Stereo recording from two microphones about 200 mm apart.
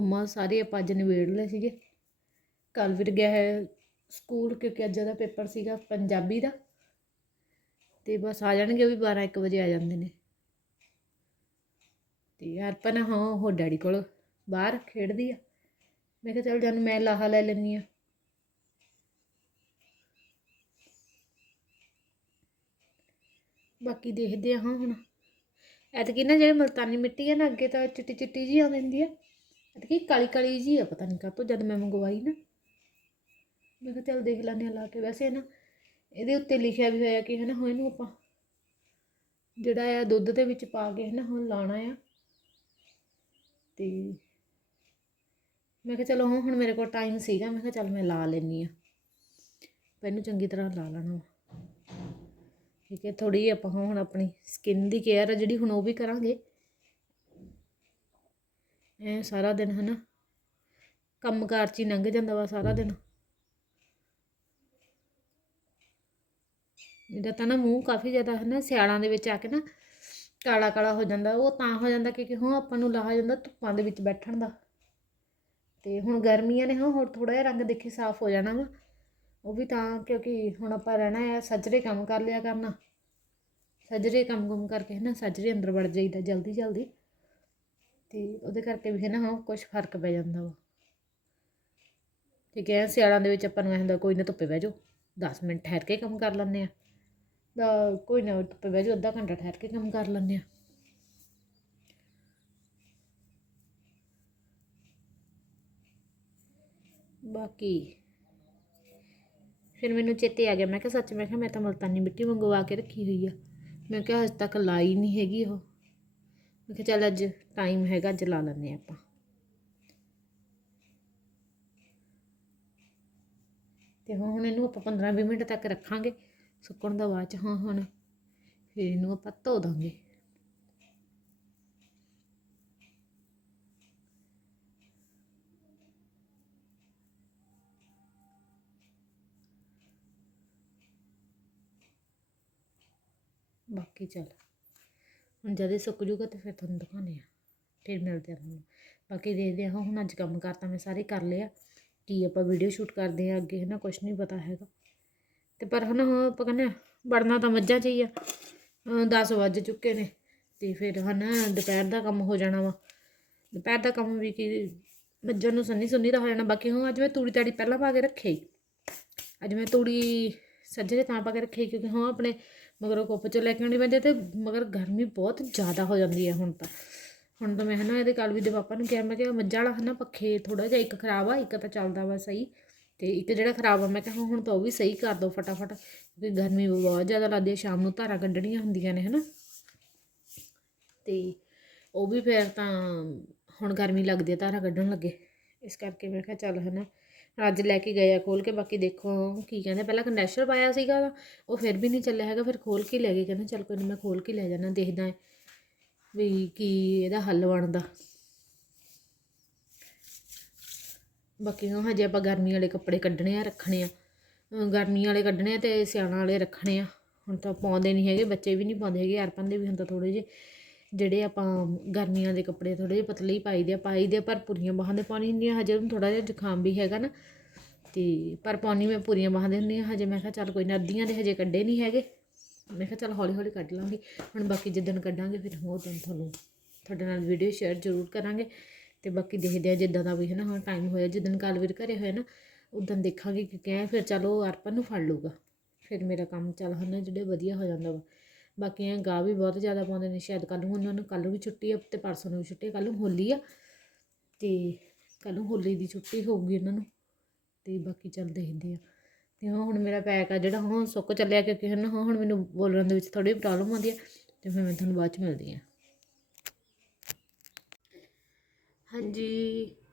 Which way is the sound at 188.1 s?
60° left (ahead or behind).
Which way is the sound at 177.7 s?
5° left (ahead or behind).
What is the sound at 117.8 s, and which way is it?
A woman's voice, centre (ahead or behind).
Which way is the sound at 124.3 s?
55° left (ahead or behind).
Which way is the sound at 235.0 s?
5° right (ahead or behind).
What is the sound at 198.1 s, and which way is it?
Speech, 45° left (ahead or behind).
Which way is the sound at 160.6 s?
65° left (ahead or behind).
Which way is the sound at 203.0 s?
5° right (ahead or behind).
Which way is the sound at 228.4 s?
Centre (ahead or behind).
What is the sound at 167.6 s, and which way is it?
A woman's voice, 55° left (ahead or behind).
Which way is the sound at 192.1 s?
5° left (ahead or behind).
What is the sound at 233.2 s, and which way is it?
Speech, 55° left (ahead or behind).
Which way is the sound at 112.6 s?
45° left (ahead or behind).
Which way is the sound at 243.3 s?
50° left (ahead or behind).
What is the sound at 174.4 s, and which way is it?
Speech, centre (ahead or behind).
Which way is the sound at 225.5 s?
5° right (ahead or behind).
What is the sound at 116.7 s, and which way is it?
Speech, 45° left (ahead or behind).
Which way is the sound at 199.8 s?
Centre (ahead or behind).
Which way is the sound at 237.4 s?
Centre (ahead or behind).